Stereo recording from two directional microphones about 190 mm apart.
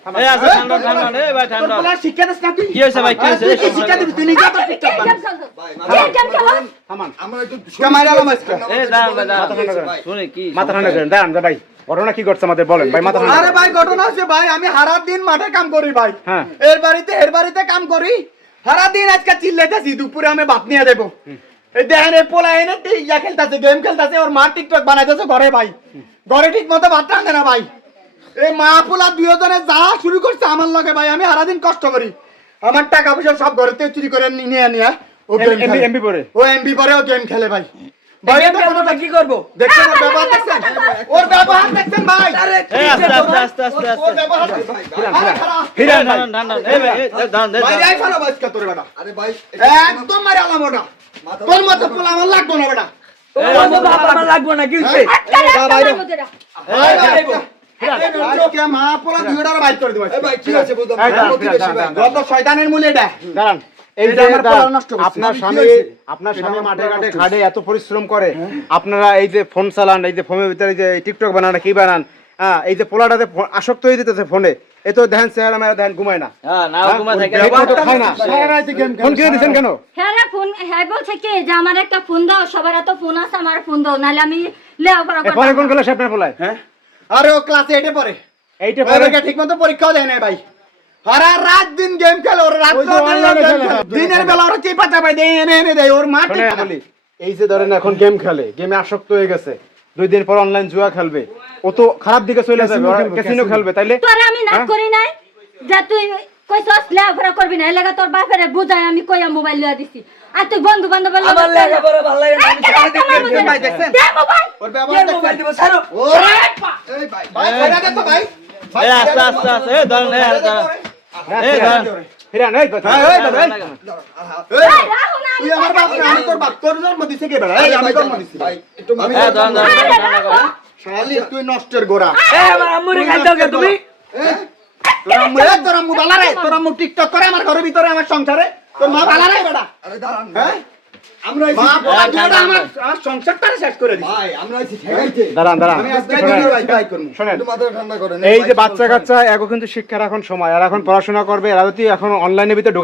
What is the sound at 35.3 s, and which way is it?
A man's voice, 10° right (ahead or behind).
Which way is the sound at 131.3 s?
10° right (ahead or behind).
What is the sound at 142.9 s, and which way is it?
Speech, 20° right (ahead or behind).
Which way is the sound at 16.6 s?
20° right (ahead or behind).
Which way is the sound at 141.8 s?
5° left (ahead or behind).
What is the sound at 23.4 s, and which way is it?
A man's voice, 25° right (ahead or behind).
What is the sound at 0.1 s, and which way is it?
A man's voice, 10° left (ahead or behind).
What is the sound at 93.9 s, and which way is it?
A man's voice, 15° right (ahead or behind).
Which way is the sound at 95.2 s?
Centre (ahead or behind).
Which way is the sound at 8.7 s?
15° left (ahead or behind).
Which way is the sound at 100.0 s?
Centre (ahead or behind).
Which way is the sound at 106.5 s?
10° right (ahead or behind).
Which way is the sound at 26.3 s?
25° right (ahead or behind).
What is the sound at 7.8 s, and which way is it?
A woman's voice, 15° right (ahead or behind).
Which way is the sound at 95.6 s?
15° right (ahead or behind).